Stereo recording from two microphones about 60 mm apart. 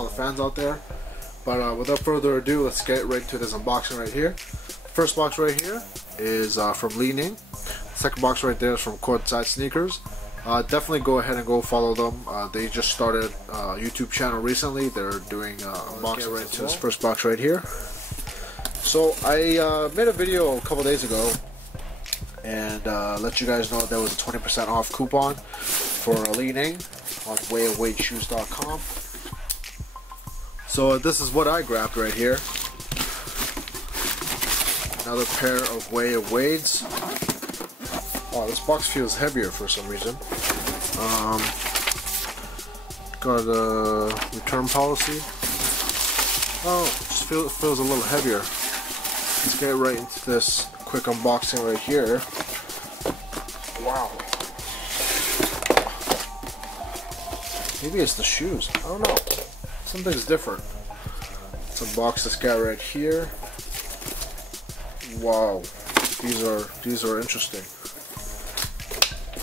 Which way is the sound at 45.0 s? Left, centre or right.
Centre.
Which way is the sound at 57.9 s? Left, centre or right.
Left.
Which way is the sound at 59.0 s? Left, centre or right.
Left.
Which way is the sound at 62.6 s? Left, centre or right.
Left.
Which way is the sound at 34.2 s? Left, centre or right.
Centre.